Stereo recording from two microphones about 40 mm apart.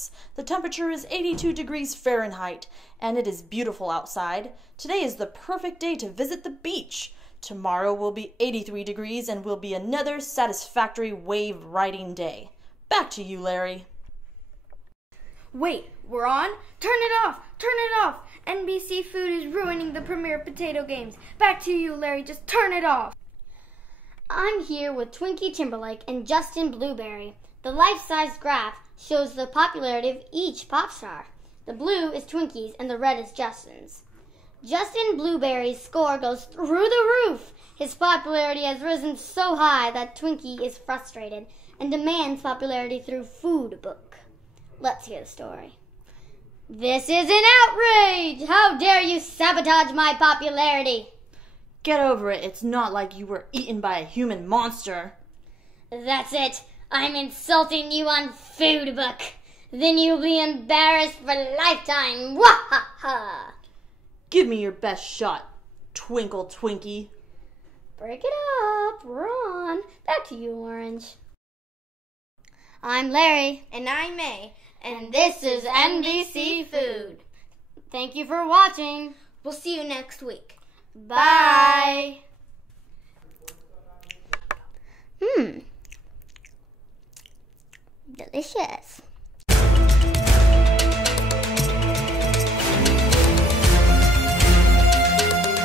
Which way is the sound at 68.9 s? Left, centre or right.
Centre.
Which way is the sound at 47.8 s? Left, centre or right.
Centre.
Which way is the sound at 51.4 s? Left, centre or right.
Right.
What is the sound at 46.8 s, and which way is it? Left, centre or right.
A woman's voice, centre.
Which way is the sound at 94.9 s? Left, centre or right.
Centre.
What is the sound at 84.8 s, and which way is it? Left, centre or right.
Chewing, centre.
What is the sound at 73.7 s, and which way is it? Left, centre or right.
A woman's voice, centre.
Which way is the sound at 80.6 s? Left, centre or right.
Right.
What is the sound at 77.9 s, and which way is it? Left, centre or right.
Speech, right.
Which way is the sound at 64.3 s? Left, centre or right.
Centre.